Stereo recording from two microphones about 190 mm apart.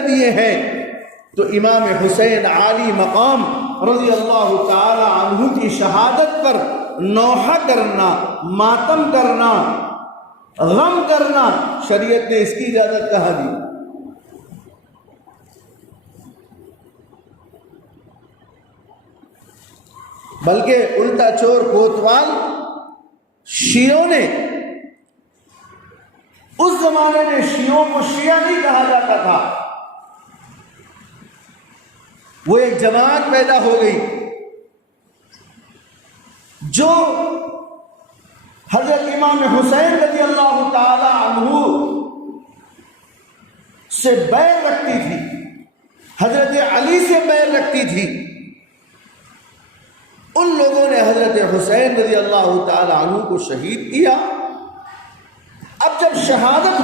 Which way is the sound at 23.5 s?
45° right (ahead or behind).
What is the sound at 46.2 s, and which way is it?
A man's voice, 40° right (ahead or behind).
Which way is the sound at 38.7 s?
35° right (ahead or behind).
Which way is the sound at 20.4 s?
45° right (ahead or behind).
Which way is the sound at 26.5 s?
35° right (ahead or behind).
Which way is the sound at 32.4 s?
40° right (ahead or behind).